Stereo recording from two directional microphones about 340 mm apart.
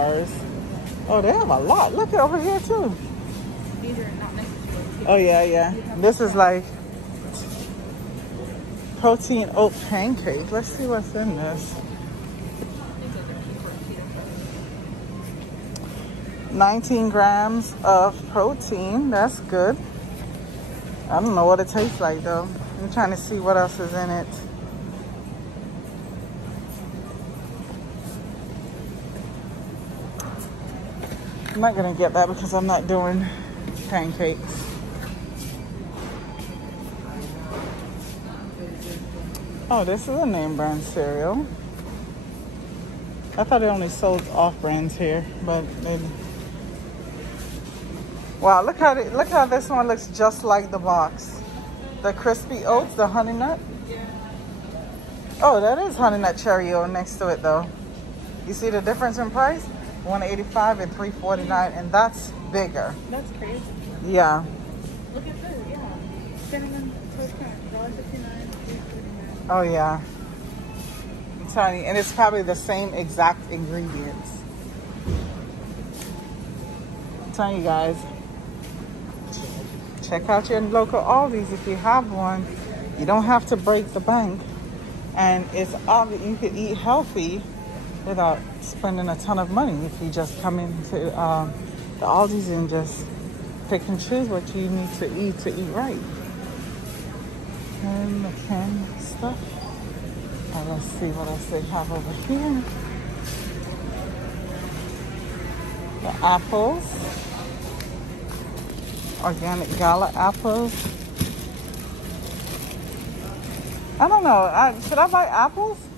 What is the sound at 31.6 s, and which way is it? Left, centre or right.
Speech, centre.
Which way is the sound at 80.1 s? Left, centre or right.
Centre.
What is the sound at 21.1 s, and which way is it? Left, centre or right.
Speech, centre.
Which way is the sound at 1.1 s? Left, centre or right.
Left.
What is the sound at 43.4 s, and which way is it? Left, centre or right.
Speech, centre.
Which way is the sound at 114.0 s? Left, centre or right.
Centre.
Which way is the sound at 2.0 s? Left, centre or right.
Centre.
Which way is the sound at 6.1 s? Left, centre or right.
Centre.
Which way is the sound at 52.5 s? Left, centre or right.
Centre.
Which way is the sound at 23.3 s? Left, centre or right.
Centre.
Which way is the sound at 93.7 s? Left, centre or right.
Centre.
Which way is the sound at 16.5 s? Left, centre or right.
Centre.